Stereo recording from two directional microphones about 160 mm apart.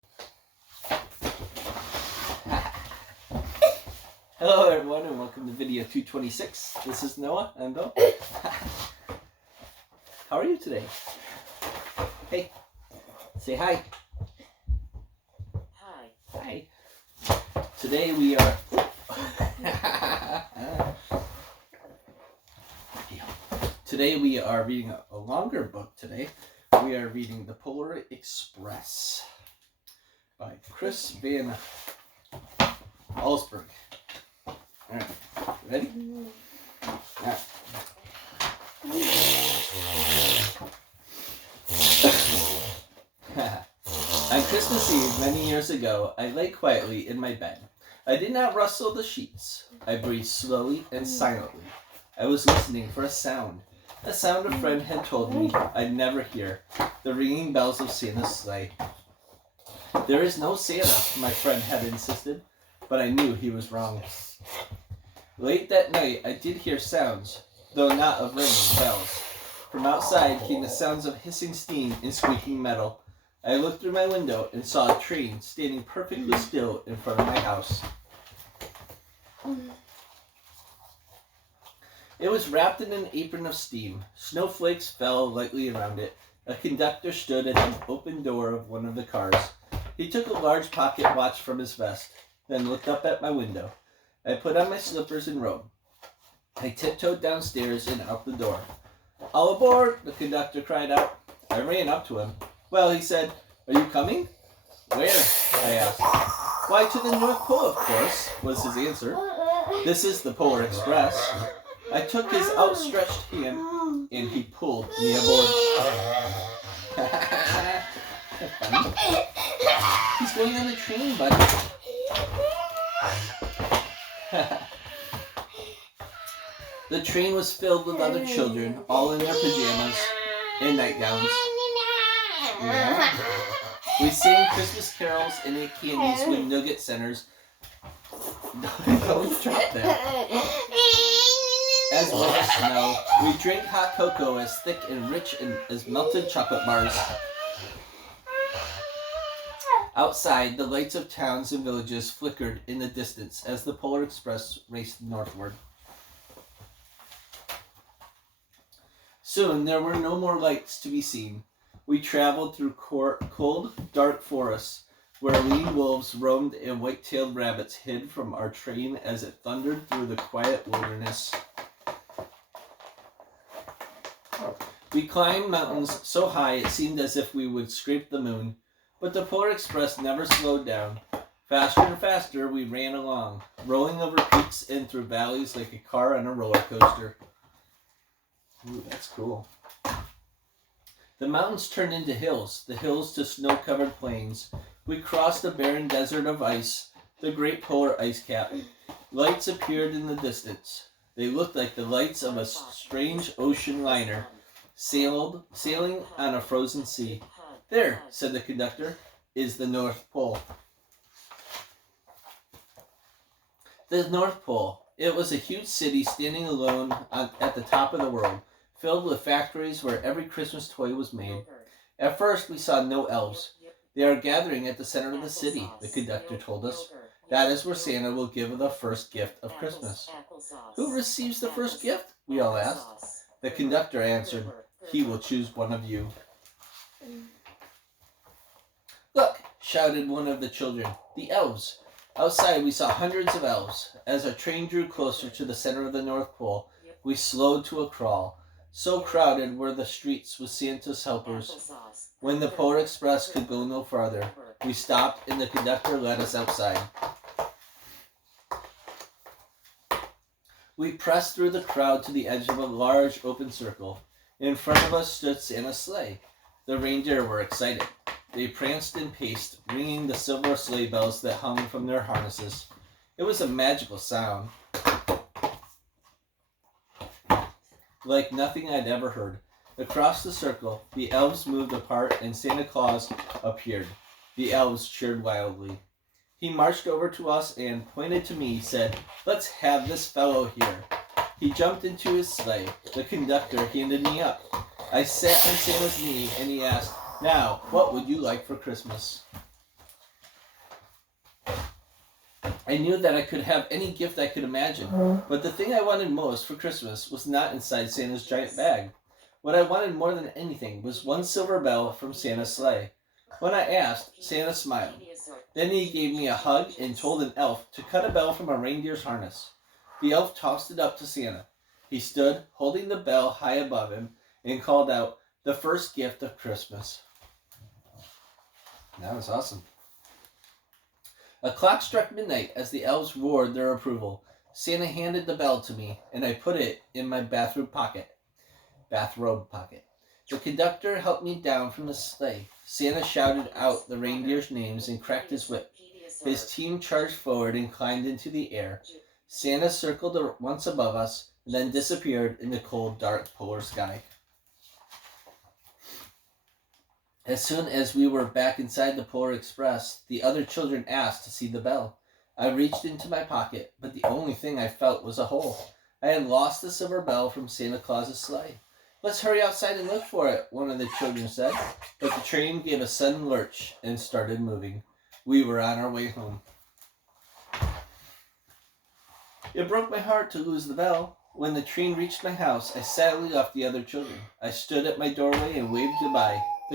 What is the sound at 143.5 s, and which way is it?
Speech, 25° right (ahead or behind).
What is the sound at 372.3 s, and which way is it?
Speech, 20° right (ahead or behind).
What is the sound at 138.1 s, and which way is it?
Music, 5° left (ahead or behind).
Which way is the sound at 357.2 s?
20° right (ahead or behind).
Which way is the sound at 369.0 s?
20° right (ahead or behind).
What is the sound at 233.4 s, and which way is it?
Speech, 20° right (ahead or behind).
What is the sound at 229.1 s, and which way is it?
Speech, 20° right (ahead or behind).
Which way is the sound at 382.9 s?
25° right (ahead or behind).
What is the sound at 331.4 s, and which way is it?
Speech, 25° right (ahead or behind).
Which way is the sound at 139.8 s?
Centre (ahead or behind).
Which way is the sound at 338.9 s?
20° right (ahead or behind).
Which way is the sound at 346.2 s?
20° right (ahead or behind).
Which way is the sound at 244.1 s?
25° right (ahead or behind).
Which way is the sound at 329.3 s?
25° right (ahead or behind).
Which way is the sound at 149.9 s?
20° right (ahead or behind).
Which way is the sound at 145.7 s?
25° right (ahead or behind).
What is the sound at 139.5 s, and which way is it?
Speech, 10° right (ahead or behind).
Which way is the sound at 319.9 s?
25° right (ahead or behind).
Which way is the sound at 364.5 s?
20° right (ahead or behind).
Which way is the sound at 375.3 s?
20° right (ahead or behind).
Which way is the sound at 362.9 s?
25° right (ahead or behind).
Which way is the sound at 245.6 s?
25° right (ahead or behind).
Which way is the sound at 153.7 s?
20° right (ahead or behind).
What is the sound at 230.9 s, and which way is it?
Speech, 20° right (ahead or behind).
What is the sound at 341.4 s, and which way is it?
Speech, 20° right (ahead or behind).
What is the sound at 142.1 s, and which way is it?
Speech, centre (ahead or behind).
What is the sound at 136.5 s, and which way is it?
Speech, 20° right (ahead or behind).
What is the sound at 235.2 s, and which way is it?
Speech, 20° right (ahead or behind).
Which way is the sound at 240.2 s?
25° right (ahead or behind).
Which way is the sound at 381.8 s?
20° right (ahead or behind).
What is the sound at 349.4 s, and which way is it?
Speech, 20° right (ahead or behind).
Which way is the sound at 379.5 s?
30° right (ahead or behind).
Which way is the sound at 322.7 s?
25° right (ahead or behind).